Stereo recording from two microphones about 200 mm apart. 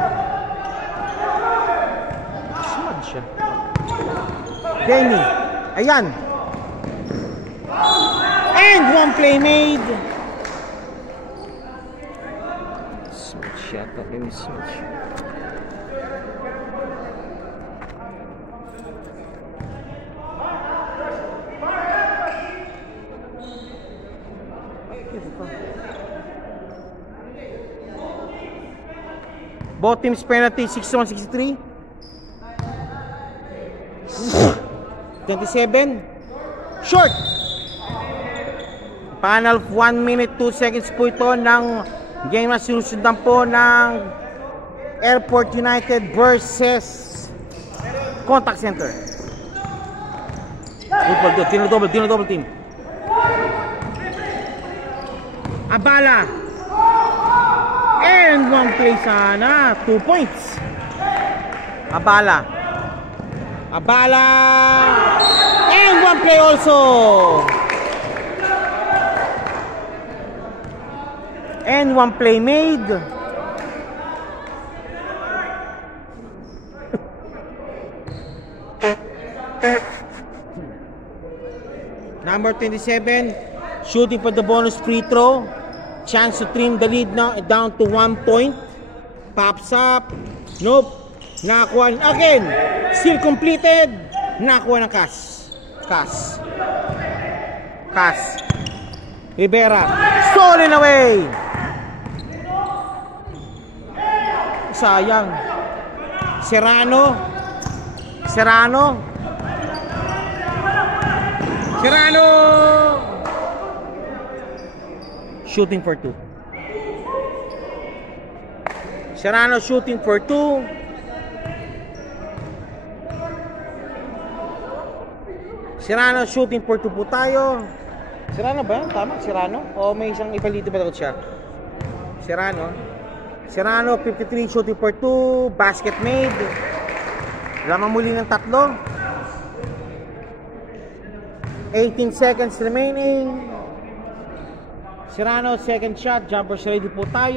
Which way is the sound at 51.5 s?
10° left (ahead or behind).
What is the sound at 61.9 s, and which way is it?
Speech, 10° right (ahead or behind).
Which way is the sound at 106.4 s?
35° left (ahead or behind).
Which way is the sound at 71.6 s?
10° left (ahead or behind).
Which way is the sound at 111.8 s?
55° right (ahead or behind).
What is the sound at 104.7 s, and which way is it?
A man's voice, 30° left (ahead or behind).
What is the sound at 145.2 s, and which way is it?
A man's voice, 30° right (ahead or behind).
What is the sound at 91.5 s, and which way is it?
A man's voice, 35° left (ahead or behind).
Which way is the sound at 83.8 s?
30° left (ahead or behind).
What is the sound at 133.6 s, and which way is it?
Speech, 10° right (ahead or behind).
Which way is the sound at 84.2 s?
25° left (ahead or behind).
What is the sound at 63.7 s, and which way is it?
Speech, 30° left (ahead or behind).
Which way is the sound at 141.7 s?
20° right (ahead or behind).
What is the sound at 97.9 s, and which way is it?
Speech, 5° right (ahead or behind).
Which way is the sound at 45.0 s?
15° left (ahead or behind).